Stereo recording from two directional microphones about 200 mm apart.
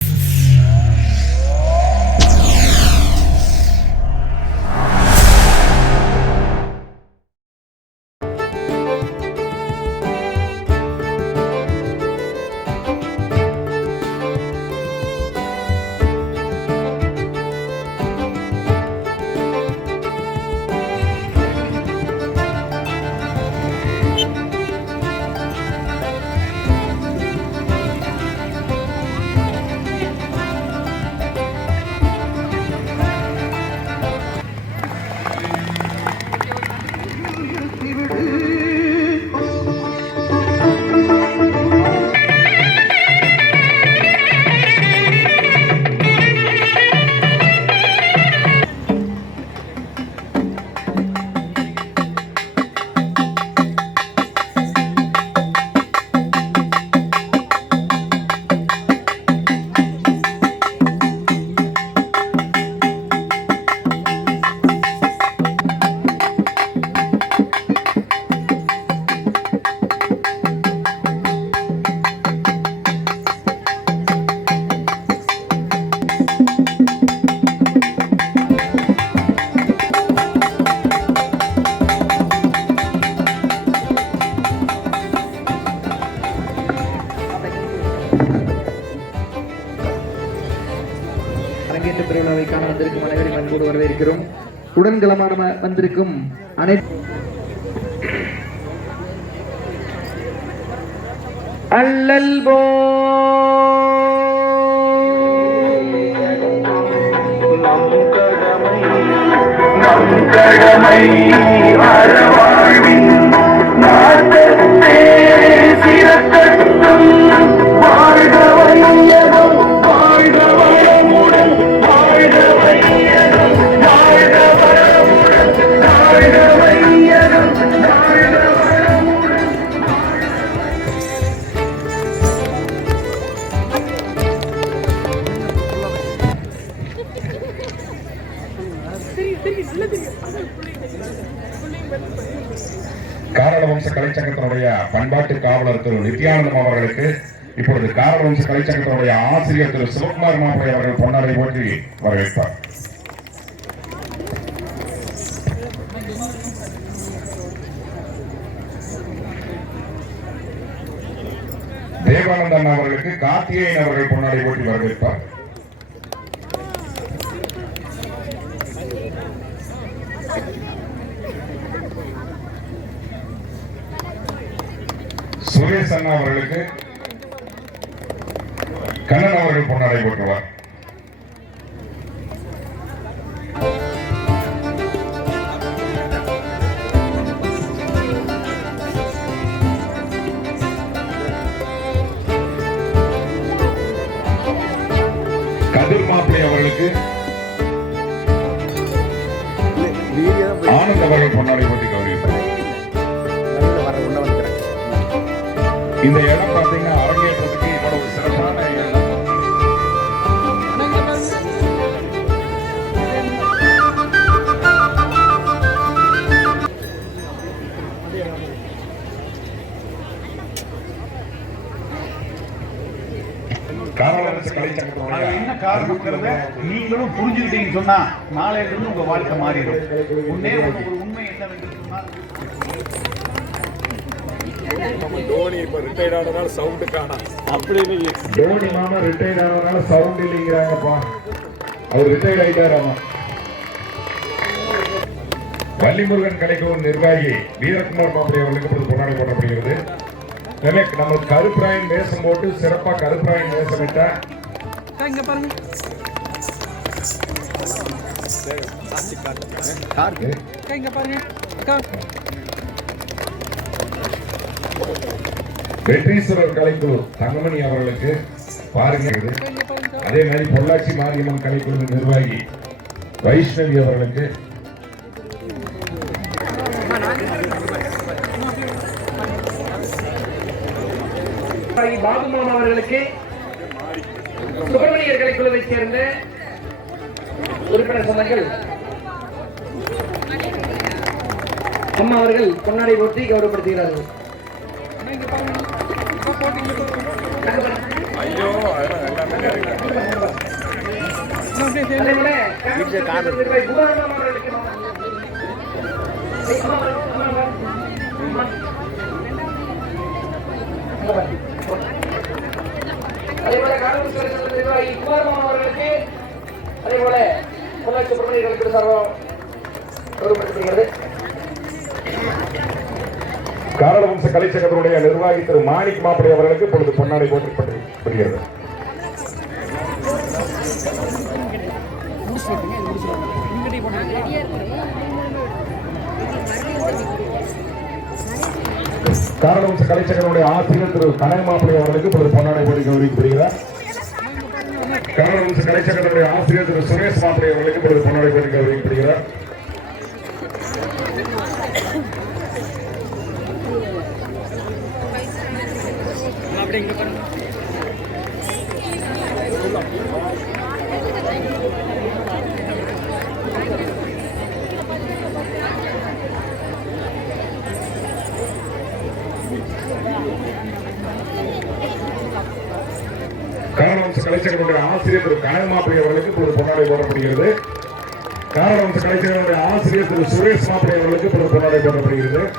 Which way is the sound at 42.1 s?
50° right (ahead or behind).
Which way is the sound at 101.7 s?
5° right (ahead or behind).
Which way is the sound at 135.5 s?
Centre (ahead or behind).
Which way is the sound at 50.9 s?
10° right (ahead or behind).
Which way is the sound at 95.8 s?
55° left (ahead or behind).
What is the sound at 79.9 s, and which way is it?
Music, 15° left (ahead or behind).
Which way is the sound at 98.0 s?
Centre (ahead or behind).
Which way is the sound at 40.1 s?
20° left (ahead or behind).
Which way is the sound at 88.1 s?
Centre (ahead or behind).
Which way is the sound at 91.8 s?
Centre (ahead or behind).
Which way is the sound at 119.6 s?
25° right (ahead or behind).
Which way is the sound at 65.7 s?
25° right (ahead or behind).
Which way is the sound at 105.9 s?
30° left (ahead or behind).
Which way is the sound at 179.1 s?
60° right (ahead or behind).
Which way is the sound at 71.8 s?
25° right (ahead or behind).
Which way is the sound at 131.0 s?
Centre (ahead or behind).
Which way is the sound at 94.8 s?
55° left (ahead or behind).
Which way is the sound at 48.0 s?
45° right (ahead or behind).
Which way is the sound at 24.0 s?
Centre (ahead or behind).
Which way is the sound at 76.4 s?
35° right (ahead or behind).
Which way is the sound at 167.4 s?
25° right (ahead or behind).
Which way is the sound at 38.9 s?
20° left (ahead or behind).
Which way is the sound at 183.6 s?
Centre (ahead or behind).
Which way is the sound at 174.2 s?
30° right (ahead or behind).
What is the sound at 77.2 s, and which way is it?
Music, 60° right (ahead or behind).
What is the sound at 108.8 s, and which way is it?
Music, centre (ahead or behind).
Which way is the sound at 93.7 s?
55° left (ahead or behind).